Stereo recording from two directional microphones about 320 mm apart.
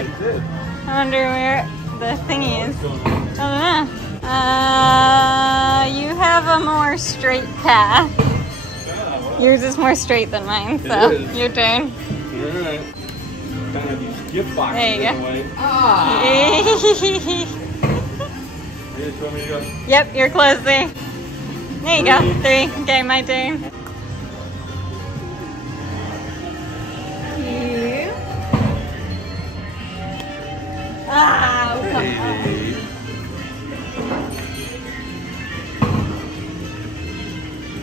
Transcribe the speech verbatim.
I wonder where the thingy is. I don't know. Uh, you have a more straight path. Yours is more straight than mine, so your turn. Alright. Kind of these gift boxes there you go. Way. Ah! Here, show me you go. Yep, you're close there. There you go. Three. Okay, my turn. Two. Ah! Oh, come on.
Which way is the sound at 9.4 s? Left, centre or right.
Centre.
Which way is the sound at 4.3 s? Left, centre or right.
Centre.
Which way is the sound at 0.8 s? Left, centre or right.
Centre.